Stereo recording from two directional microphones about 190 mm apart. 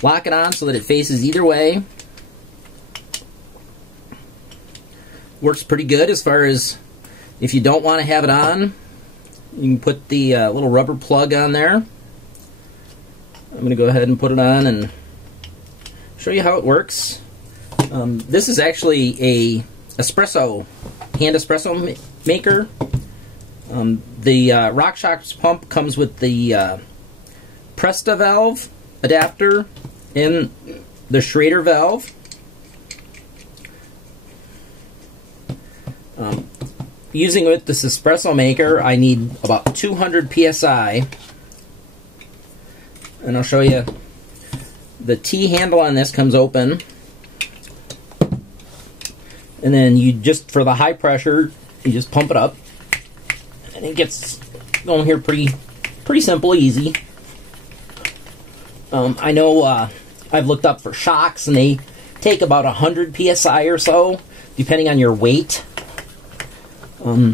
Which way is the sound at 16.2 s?
45° left (ahead or behind).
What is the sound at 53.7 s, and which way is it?
Speech, 40° left (ahead or behind).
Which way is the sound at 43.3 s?
45° left (ahead or behind).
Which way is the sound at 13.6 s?
50° left (ahead or behind).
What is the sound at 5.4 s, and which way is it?
Speech, 55° left (ahead or behind).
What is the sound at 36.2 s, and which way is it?
Speech, 50° left (ahead or behind).